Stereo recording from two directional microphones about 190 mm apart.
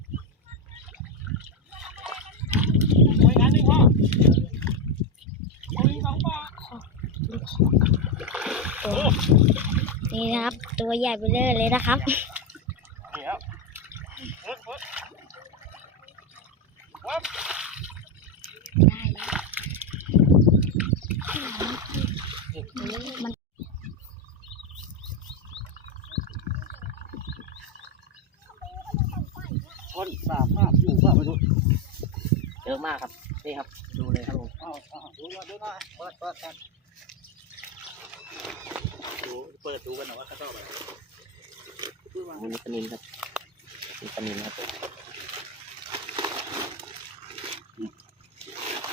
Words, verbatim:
นี่นะครับตัวใหญ่ไปเลยเลยนะครับนี่ครับได้แล้วมันคนสาภาพหนึ่งว่ามาดูเยอะมากครับนี่ครับดูเลยครับผมดูมาดูหน่อยเปิดเปิดกันดูเปิดดูกันหน่อยว่าเขาชอบอะไรอันนี้ปนินครับนี่ปนินครับผม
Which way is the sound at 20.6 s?
10° right (ahead or behind).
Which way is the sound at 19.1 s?
5° right (ahead or behind).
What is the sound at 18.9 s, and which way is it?
Splash, 15° left (ahead or behind).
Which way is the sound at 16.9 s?
5° right (ahead or behind).